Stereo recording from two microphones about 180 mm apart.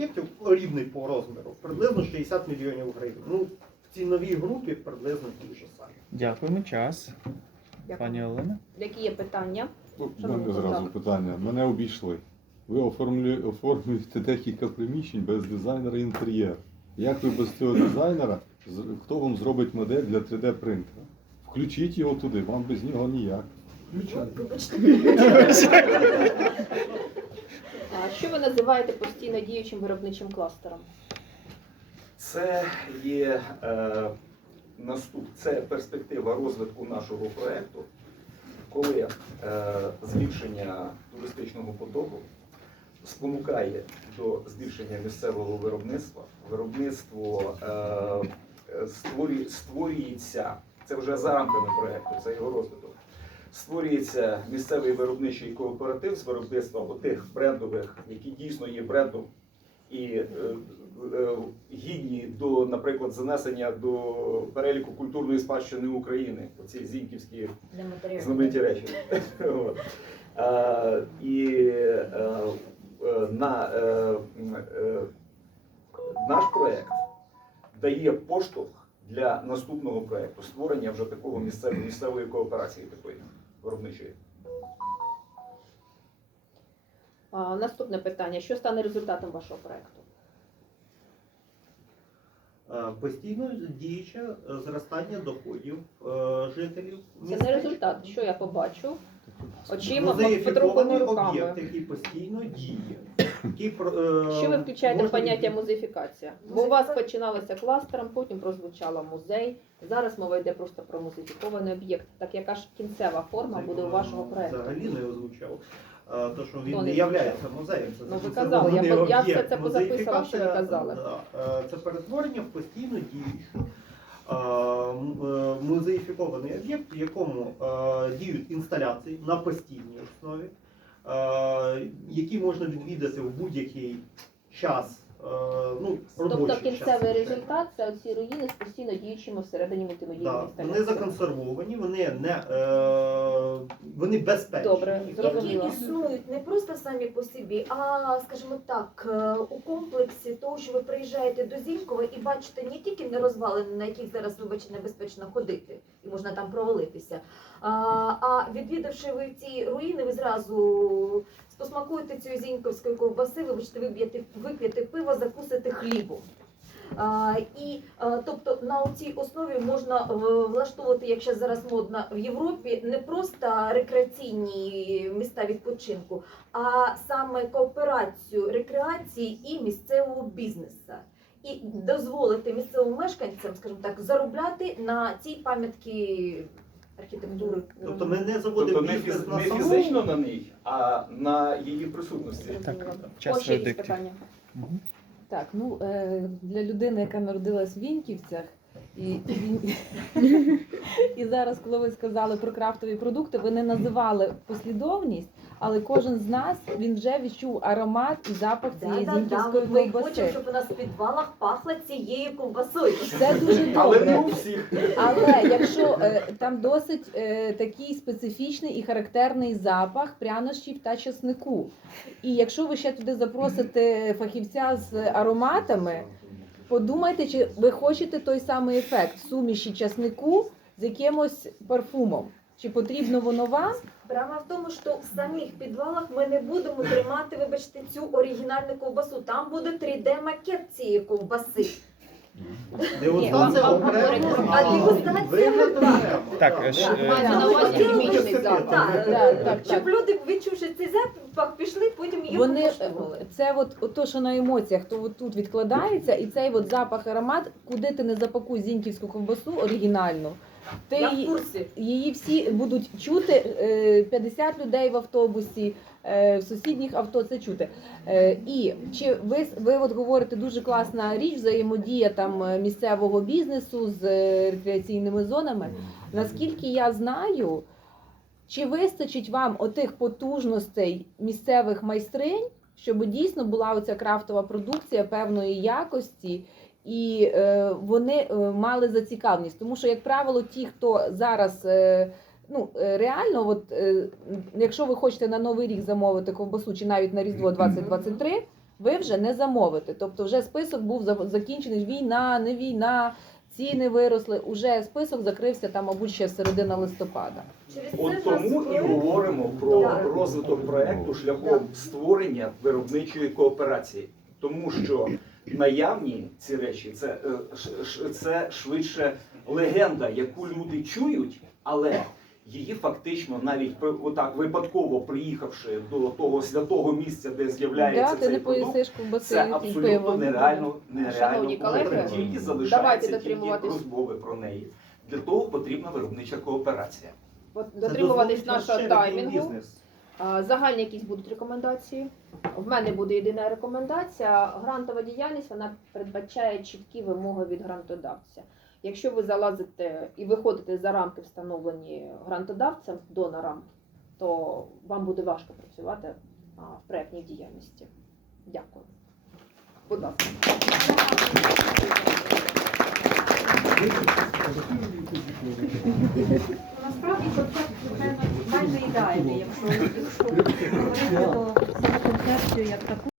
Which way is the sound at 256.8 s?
20° left (ahead or behind).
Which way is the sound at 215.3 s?
25° left (ahead or behind).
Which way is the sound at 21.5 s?
60° left (ahead or behind).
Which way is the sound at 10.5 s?
55° left (ahead or behind).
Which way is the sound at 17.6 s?
60° left (ahead or behind).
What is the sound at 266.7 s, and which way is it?
A woman's voice, 25° left (ahead or behind).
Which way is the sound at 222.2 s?
25° left (ahead or behind).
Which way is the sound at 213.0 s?
Centre (ahead or behind).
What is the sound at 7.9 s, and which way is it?
Speech, 70° right (ahead or behind).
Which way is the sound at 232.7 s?
25° left (ahead or behind).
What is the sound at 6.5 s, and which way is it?
Speech, 65° right (ahead or behind).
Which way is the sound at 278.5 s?
25° left (ahead or behind).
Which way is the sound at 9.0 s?
40° left (ahead or behind).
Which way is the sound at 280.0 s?
25° left (ahead or behind).